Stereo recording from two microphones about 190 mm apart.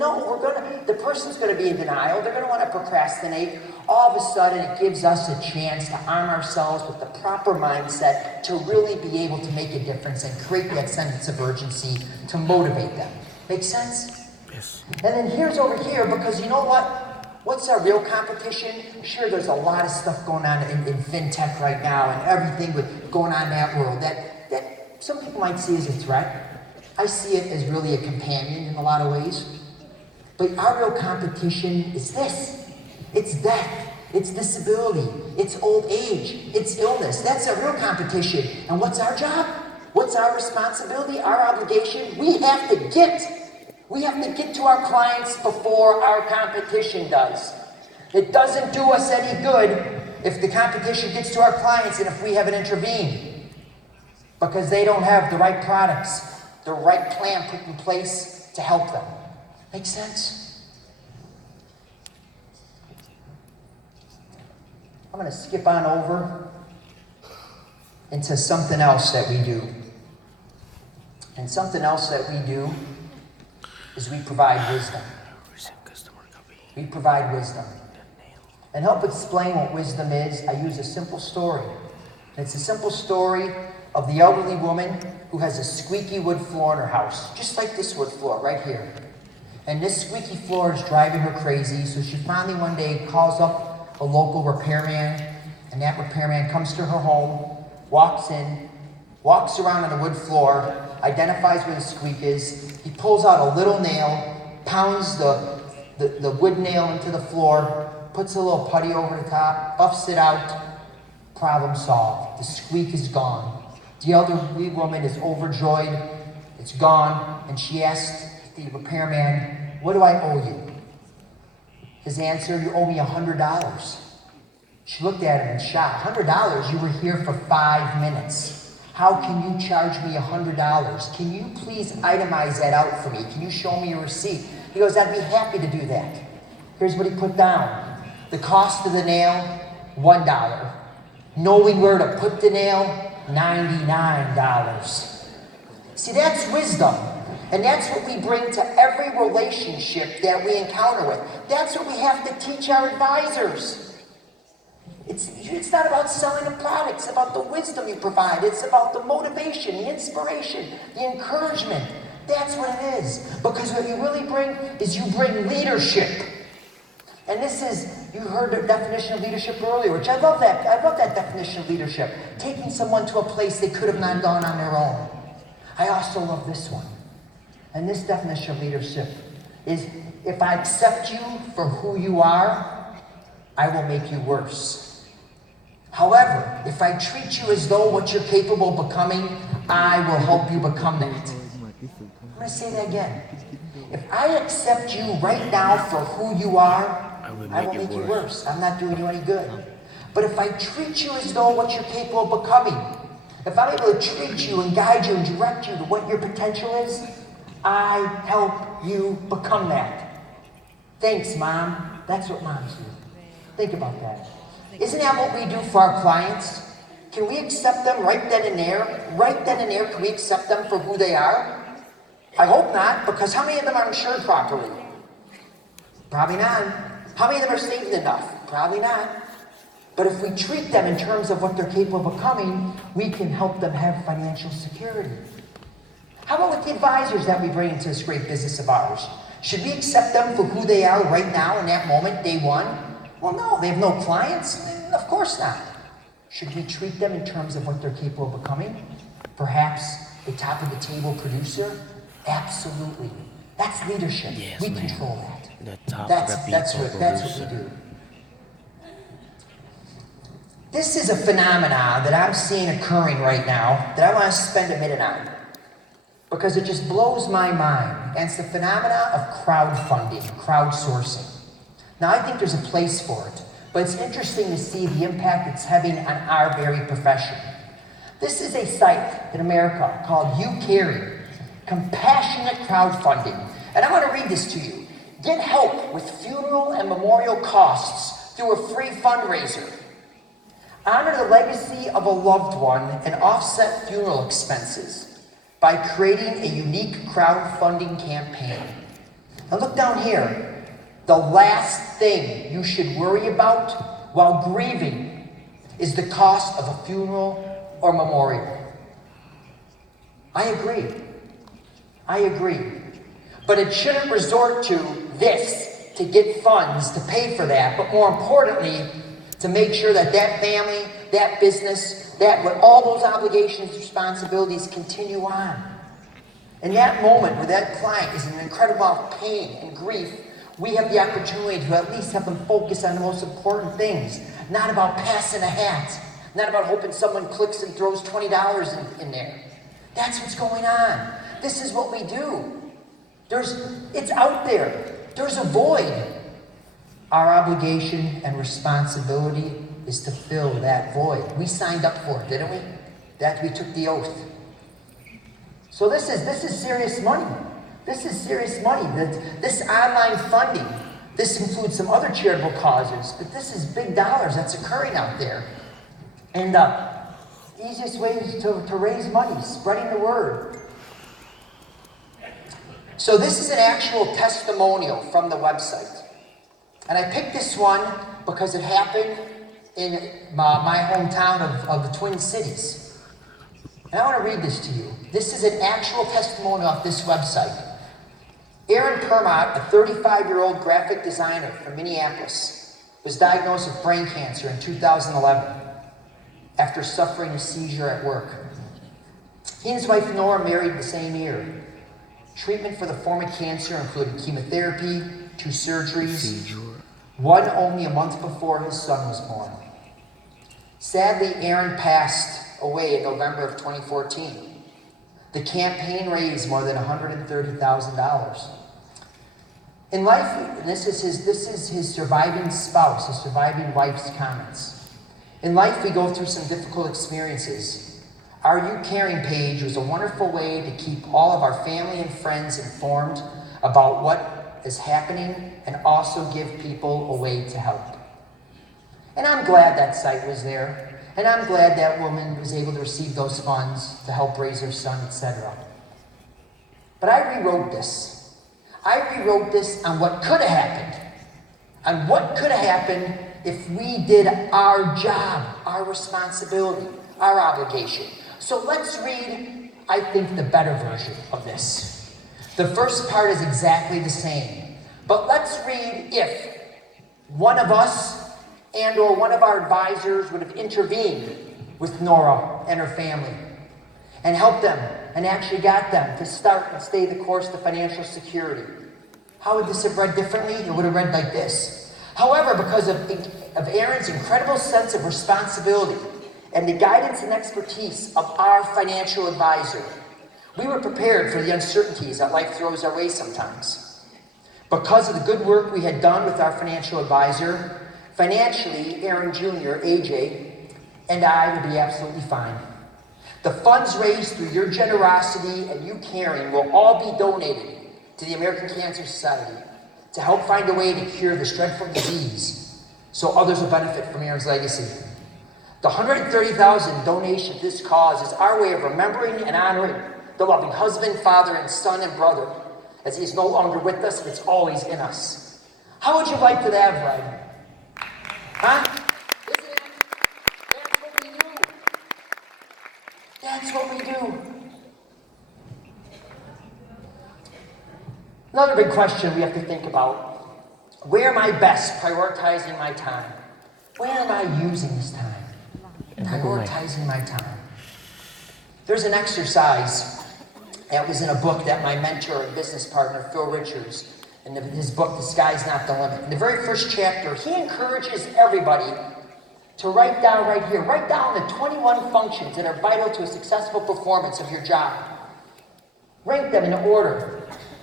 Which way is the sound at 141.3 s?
25° right (ahead or behind).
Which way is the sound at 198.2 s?
25° right (ahead or behind).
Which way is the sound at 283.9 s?
25° right (ahead or behind).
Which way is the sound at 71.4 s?
20° right (ahead or behind).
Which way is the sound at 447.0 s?
25° right (ahead or behind).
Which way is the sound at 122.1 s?
25° right (ahead or behind).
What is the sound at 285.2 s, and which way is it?
A woman's voice, 25° right (ahead or behind).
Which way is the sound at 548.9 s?
25° right (ahead or behind).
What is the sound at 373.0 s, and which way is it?
A man's voice, 25° right (ahead or behind).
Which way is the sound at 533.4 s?
25° right (ahead or behind).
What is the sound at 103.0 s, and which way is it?
A man's voice, 25° right (ahead or behind).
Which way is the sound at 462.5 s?
25° right (ahead or behind).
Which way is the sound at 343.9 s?
25° right (ahead or behind).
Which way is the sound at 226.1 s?
25° right (ahead or behind).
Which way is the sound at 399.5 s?
25° right (ahead or behind).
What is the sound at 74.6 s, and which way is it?
A man's voice, centre (ahead or behind).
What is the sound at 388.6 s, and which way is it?
Speech, 25° right (ahead or behind).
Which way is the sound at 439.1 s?
25° right (ahead or behind).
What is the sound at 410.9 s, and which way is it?
A woman's voice, 25° right (ahead or behind).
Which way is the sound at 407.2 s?
25° right (ahead or behind).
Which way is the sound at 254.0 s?
25° right (ahead or behind).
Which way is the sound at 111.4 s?
25° right (ahead or behind).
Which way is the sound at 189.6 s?
25° right (ahead or behind).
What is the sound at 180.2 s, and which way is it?
A man's voice, 25° right (ahead or behind).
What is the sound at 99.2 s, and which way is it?
A man's voice, 25° right (ahead or behind).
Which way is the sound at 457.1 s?
25° right (ahead or behind).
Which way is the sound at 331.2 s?
25° right (ahead or behind).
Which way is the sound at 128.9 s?
25° right (ahead or behind).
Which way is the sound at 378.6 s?
25° right (ahead or behind).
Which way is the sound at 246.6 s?
25° right (ahead or behind).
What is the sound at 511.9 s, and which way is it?
A man's voice, centre (ahead or behind).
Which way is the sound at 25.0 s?
25° right (ahead or behind).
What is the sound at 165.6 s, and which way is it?
A man's voice, 25° right (ahead or behind).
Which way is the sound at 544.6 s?
25° right (ahead or behind).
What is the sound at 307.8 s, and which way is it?
A woman's voice, 25° right (ahead or behind).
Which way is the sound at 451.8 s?
25° right (ahead or behind).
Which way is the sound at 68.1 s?
25° right (ahead or behind).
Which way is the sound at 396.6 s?
25° right (ahead or behind).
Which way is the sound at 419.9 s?
25° right (ahead or behind).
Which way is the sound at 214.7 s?
25° right (ahead or behind).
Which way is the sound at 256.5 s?
25° right (ahead or behind).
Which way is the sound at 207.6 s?
25° right (ahead or behind).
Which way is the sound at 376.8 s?
25° right (ahead or behind).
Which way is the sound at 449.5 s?
25° right (ahead or behind).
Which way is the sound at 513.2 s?
25° right (ahead or behind).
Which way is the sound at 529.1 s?
20° left (ahead or behind).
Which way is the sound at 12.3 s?
25° right (ahead or behind).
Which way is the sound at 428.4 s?
25° right (ahead or behind).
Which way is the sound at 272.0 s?
25° right (ahead or behind).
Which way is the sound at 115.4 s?
25° right (ahead or behind).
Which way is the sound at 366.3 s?
25° right (ahead or behind).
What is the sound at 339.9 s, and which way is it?
A man's voice, 25° right (ahead or behind).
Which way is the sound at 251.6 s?
20° right (ahead or behind).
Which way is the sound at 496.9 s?
25° right (ahead or behind).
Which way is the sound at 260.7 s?
25° right (ahead or behind).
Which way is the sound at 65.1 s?
25° right (ahead or behind).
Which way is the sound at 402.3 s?
25° right (ahead or behind).